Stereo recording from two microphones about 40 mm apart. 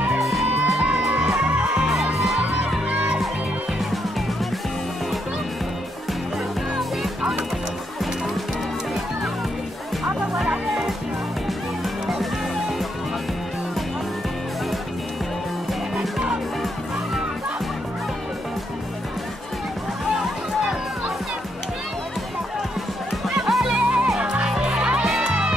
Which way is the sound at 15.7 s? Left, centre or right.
Centre.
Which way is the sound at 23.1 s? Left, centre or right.
Centre.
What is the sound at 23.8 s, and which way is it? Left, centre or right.
Music, right.